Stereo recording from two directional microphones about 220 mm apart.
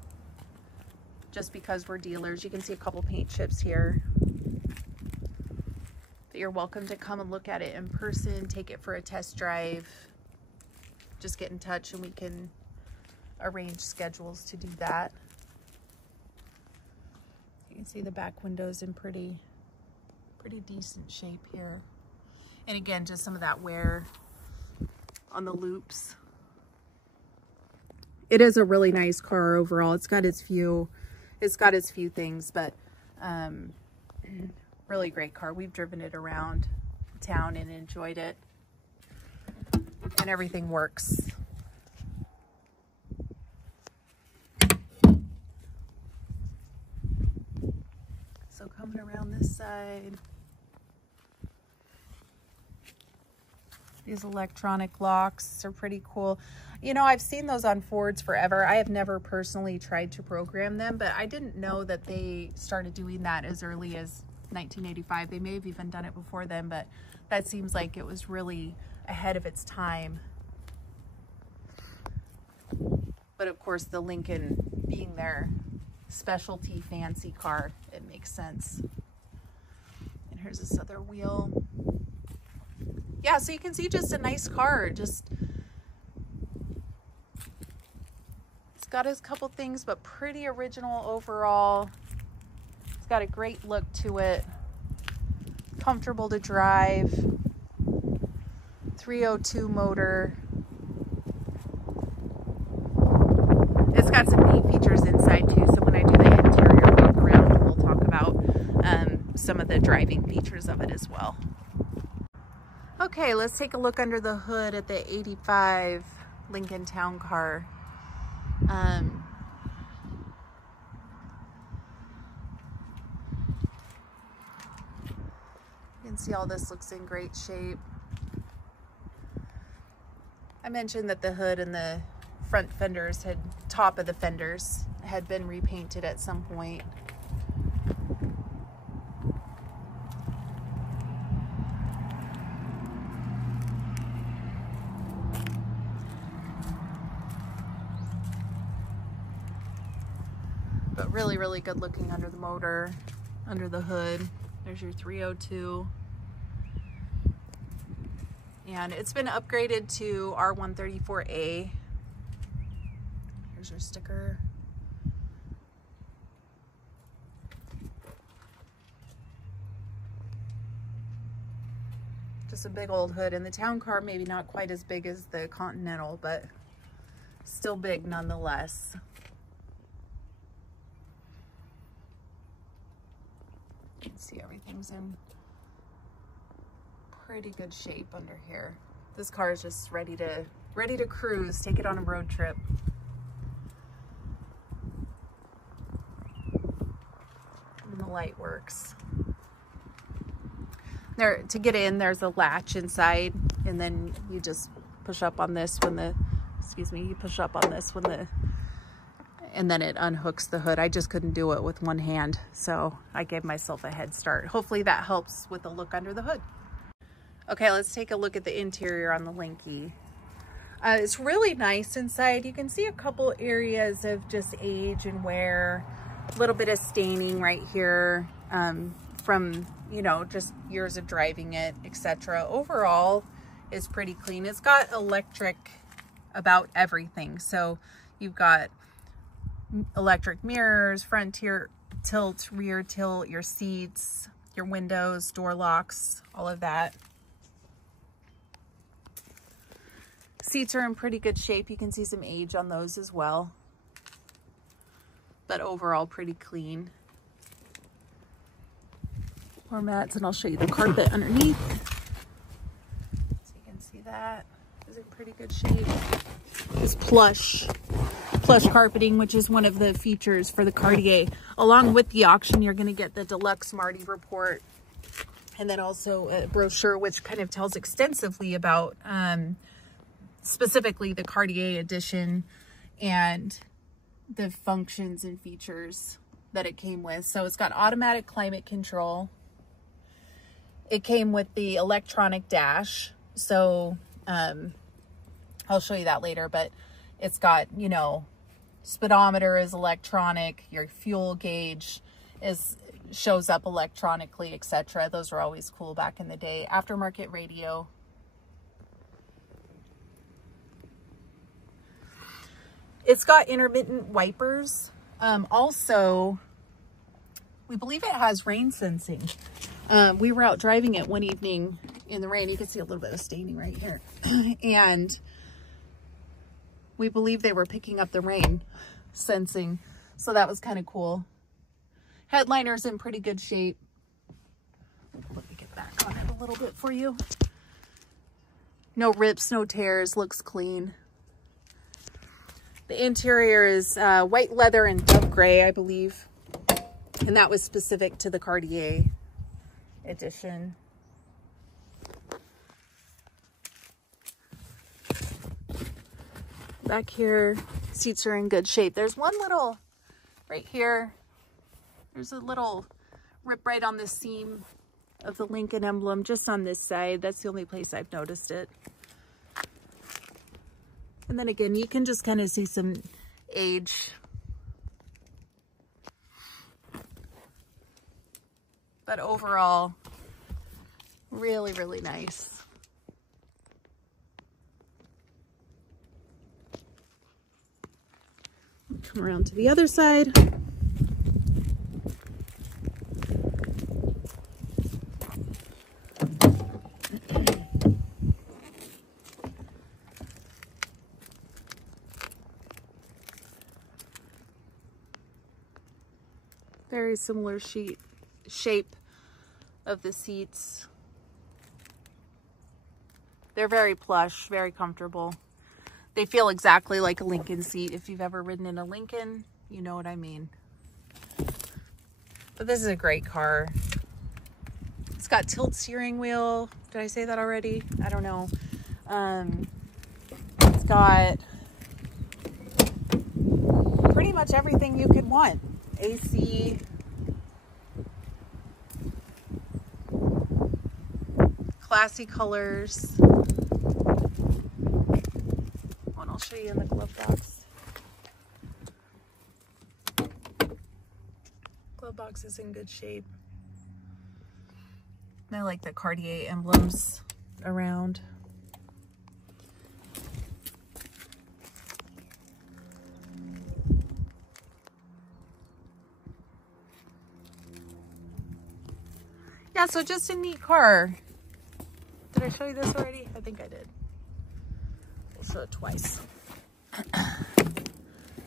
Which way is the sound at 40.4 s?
10° left (ahead or behind).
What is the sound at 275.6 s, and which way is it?
Speech, 30° left (ahead or behind).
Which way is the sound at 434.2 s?
35° left (ahead or behind).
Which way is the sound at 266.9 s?
35° left (ahead or behind).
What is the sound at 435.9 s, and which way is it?
Speech, 10° left (ahead or behind).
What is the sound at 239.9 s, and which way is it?
Speech, centre (ahead or behind).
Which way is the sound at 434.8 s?
40° left (ahead or behind).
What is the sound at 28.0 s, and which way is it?
Speech, 10° left (ahead or behind).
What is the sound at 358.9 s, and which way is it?
Speech, 10° right (ahead or behind).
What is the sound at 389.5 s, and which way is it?
Speech, 30° left (ahead or behind).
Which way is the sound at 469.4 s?
5° left (ahead or behind).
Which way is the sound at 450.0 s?
Centre (ahead or behind).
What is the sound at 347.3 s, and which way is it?
A woman's voice, 40° left (ahead or behind).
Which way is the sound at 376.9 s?
Centre (ahead or behind).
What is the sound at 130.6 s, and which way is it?
A woman's voice, 5° left (ahead or behind).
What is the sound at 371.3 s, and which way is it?
Speech, 15° left (ahead or behind).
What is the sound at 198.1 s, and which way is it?
Speech, centre (ahead or behind).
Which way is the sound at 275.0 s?
Centre (ahead or behind).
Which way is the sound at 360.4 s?
5° right (ahead or behind).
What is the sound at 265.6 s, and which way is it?
Speech, centre (ahead or behind).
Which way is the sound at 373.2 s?
15° left (ahead or behind).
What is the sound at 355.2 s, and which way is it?
Horse, 15° right (ahead or behind).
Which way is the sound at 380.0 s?
Centre (ahead or behind).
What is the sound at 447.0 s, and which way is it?
Vehicle, 20° right (ahead or behind).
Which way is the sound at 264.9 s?
15° left (ahead or behind).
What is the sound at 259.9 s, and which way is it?
Speech, 20° left (ahead or behind).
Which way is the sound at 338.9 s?
5° right (ahead or behind).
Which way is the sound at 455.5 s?
Centre (ahead or behind).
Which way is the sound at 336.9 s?
5° right (ahead or behind).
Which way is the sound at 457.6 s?
10° left (ahead or behind).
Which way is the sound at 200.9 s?
Centre (ahead or behind).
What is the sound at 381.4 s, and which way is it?
Speech, 15° left (ahead or behind).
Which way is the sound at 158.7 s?
Centre (ahead or behind).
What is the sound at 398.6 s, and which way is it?
Vehicle, centre (ahead or behind).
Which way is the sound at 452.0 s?
Centre (ahead or behind).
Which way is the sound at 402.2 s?
Centre (ahead or behind).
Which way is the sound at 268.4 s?
35° left (ahead or behind).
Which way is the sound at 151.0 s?
15° left (ahead or behind).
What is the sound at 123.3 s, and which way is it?
Clip-clop, 20° right (ahead or behind).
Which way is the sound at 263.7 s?
5° left (ahead or behind).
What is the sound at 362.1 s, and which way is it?
A woman's voice, centre (ahead or behind).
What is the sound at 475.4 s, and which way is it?
Speech, 15° left (ahead or behind).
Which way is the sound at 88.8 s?
Centre (ahead or behind).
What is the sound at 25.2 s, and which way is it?
Speech, 10° left (ahead or behind).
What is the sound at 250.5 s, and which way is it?
A woman's voice, 5° left (ahead or behind).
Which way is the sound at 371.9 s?
30° left (ahead or behind).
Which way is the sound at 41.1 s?
Centre (ahead or behind).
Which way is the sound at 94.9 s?
Centre (ahead or behind).